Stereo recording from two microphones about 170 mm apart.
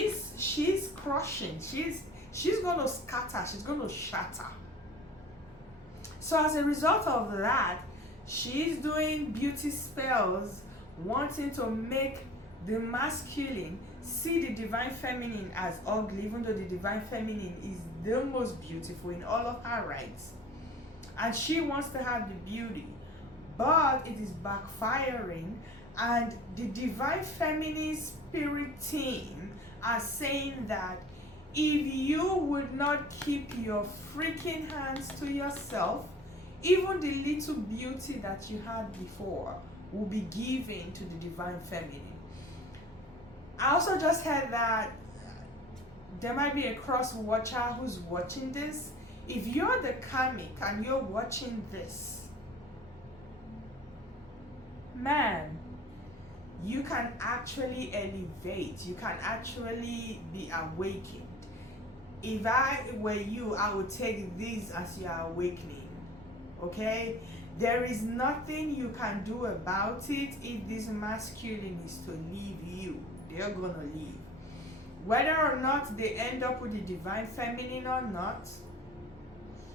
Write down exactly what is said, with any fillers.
she's, she's crushing. She's, she's going to scatter. She's going to shatter. So as a result of that, she's doing beauty spells, wanting to make the masculine see the divine feminine as ugly, even though the divine feminine is the most beautiful in all of her rights. And she wants to have the beauty, but it is backfiring, and the divine feminine spirit team are saying that if you would not keep your freaking hands to yourself, even the little beauty that you had before will be given to the divine feminine. I also just heard that there might be a cross watcher who's watching this. If you're the karmic and you're watching this, man, you can actually elevate. You can actually be awakened. If I were you, I would take this as your awakening. Okay? There is nothing you can do about it. If this masculine is to leave you, they're gonna leave. Whether or not they end up with the divine feminine or not,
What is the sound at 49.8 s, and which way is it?
Speech, 15° left (ahead or behind).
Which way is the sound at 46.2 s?
15° left (ahead or behind).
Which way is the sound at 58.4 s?
15° left (ahead or behind).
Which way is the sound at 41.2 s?
20° left (ahead or behind).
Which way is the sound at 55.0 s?
15° left (ahead or behind).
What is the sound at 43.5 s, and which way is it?
A woman's voice, 20° left (ahead or behind).